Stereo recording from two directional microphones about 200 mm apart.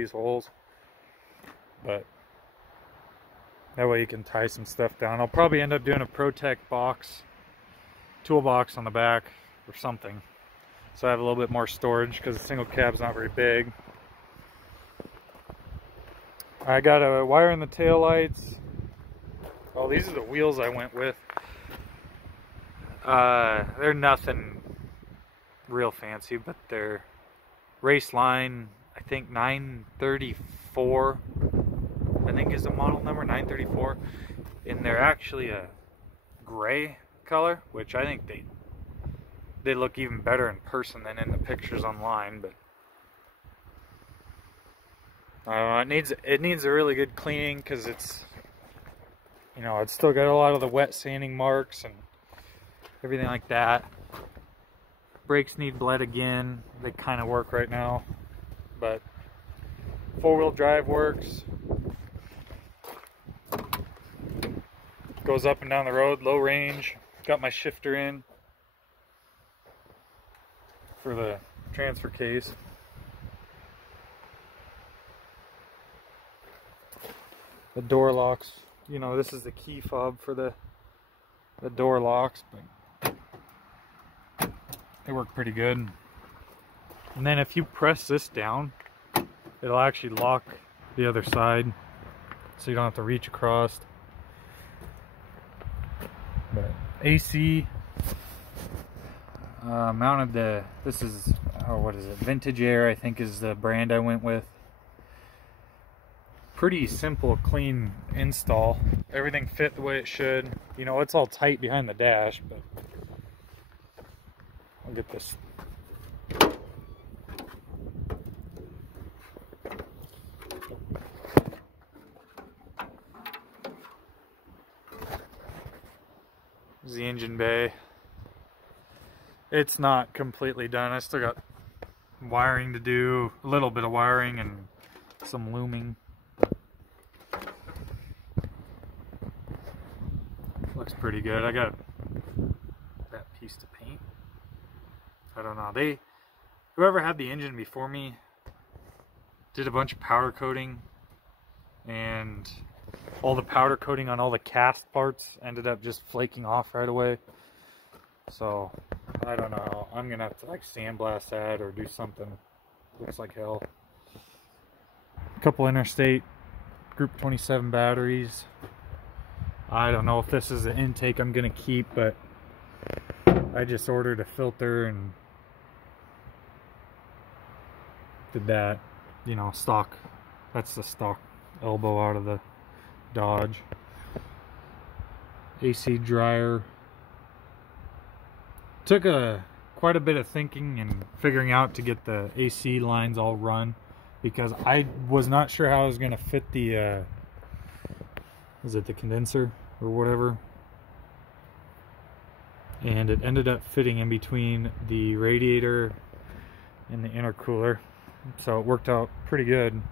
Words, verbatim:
these holes, but that way you can tie some stuff down. I'll probably end up doing a Protect box, toolbox on the back or something, so I have a little bit more storage because the single cab's not very big. I got a wire in the taillights. Oh, these are the wheels I went with. Uh, they're nothing real fancy, but they're Raceline, I think nine thirty-four, I think is the model number, nine thirty-four, and they're actually a gray color, which I think they they look even better in person than in the pictures online. But uh, it needs it needs a really good cleaning because it's, you know, it's still got a lot of the wet sanding marks and everything like that. Brakes need bled again. They kind of work right now, but four-wheel drive works. Goes up and down the road, low range. Got my shifter in for the transfer case. The door locks, you know, this is the key fob for the the door locks, but they work pretty good. And then if you press this down, it'll actually lock the other side, so you don't have to reach across. But A C uh, mounted the, this is, oh, what is it, Vintage Air I think is the brand I went with. Pretty simple, clean install. Everything fit the way it should. You know, it's all tight behind the dash, but I'll get this. There's the engine bay. It's not completely done. I still got wiring to do, a little bit of wiring and some looming. Looks pretty good. I got that piece to paint. I don't know. They, whoever had the engine before me, did a bunch of powder coating, and all the powder coating on all the cast parts ended up just flaking off right away. So I don't know. I'm gonna have to like sandblast that or do something. Looks like hell. A couple Interstate Group twenty-seven batteries. I don't know if this is the intake I'm gonna keep, but I just ordered a filter and did that, you know, stock. That's the stock elbow out of the Dodge. A C dryer. Took a quite a bit of thinking and figuring out to get the A C lines all run, because I was not sure how I was gonna fit the uh, is it the condenser or whatever, and it ended up fitting in between the radiator and the intercooler, so it worked out pretty good.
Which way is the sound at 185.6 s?
Centre (ahead or behind).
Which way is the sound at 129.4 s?
10° right (ahead or behind).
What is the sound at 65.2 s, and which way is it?
Speech, centre (ahead or behind).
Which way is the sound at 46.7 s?
10° right (ahead or behind).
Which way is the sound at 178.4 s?
25° right (ahead or behind).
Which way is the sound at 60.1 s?
10° right (ahead or behind).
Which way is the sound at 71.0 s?
10° right (ahead or behind).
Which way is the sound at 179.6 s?
10° right (ahead or behind).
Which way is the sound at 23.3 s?
Centre (ahead or behind).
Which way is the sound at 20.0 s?
5° right (ahead or behind).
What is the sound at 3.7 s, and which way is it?
Speech, 15° right (ahead or behind).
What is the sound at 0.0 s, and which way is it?
Speech, 5° right (ahead or behind).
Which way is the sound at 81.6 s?
5° right (ahead or behind).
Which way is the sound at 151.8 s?
5° left (ahead or behind).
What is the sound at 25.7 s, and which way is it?
Speech, 5° right (ahead or behind).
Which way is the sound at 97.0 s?
10° right (ahead or behind).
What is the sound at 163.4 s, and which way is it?
Speech, 10° right (ahead or behind).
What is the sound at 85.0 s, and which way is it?
Speech, 10° right (ahead or behind).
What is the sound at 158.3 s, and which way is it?
Speech, 20° right (ahead or behind).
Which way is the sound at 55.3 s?
10° right (ahead or behind).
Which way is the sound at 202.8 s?
30° right (ahead or behind).